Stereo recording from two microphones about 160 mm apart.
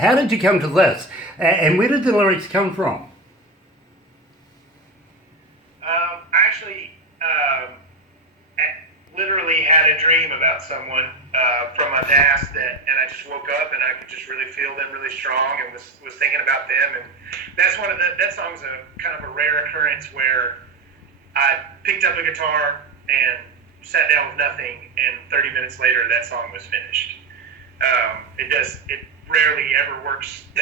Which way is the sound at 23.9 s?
70° right (ahead or behind).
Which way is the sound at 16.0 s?
75° right (ahead or behind).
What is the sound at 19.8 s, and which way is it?
A man's voice, 70° right (ahead or behind).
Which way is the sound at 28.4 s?
80° right.